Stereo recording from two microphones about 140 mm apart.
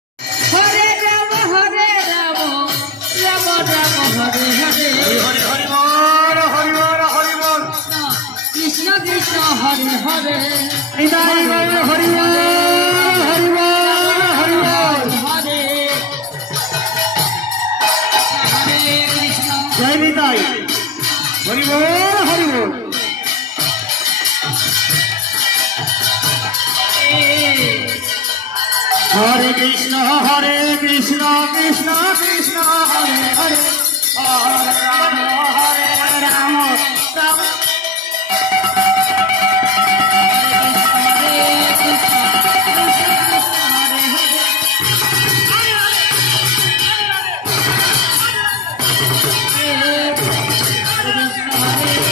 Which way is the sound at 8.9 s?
25° right (ahead or behind).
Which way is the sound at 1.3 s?
40° right (ahead or behind).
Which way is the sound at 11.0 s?
25° right (ahead or behind).